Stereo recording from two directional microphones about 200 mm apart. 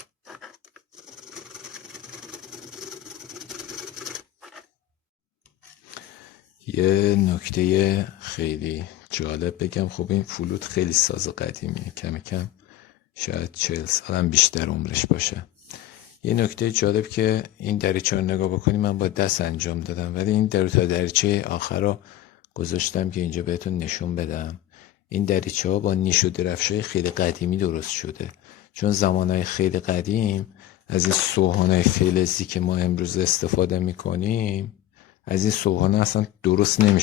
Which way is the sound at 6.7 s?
55° left (ahead or behind).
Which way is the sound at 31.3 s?
55° left (ahead or behind).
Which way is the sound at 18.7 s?
50° left (ahead or behind).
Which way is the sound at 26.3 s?
60° left (ahead or behind).